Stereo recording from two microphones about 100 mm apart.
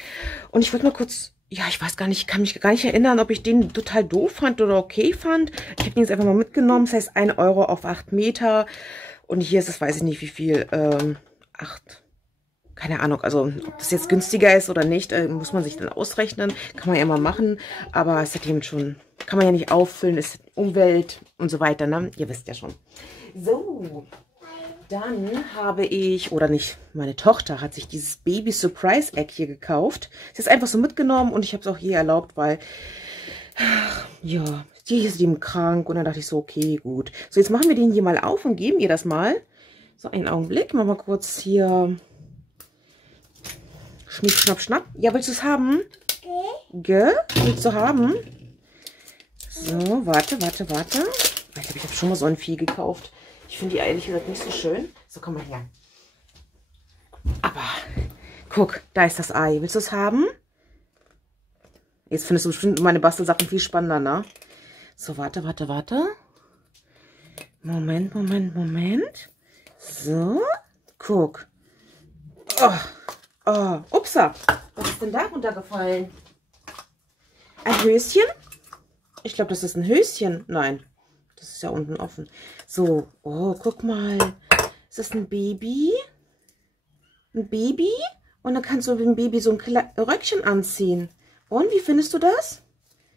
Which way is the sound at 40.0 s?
75° right (ahead or behind).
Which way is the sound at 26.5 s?
30° right (ahead or behind).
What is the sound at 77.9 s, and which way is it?
Speech, 30° right (ahead or behind).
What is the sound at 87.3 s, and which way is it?
Speech, 40° right (ahead or behind).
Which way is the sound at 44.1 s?
35° right (ahead or behind).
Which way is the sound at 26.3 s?
15° right (ahead or behind).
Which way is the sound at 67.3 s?
5° right (ahead or behind).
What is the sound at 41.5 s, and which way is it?
Speech, 55° right (ahead or behind).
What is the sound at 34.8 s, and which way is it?
Speech, 40° right (ahead or behind).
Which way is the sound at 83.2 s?
40° right (ahead or behind).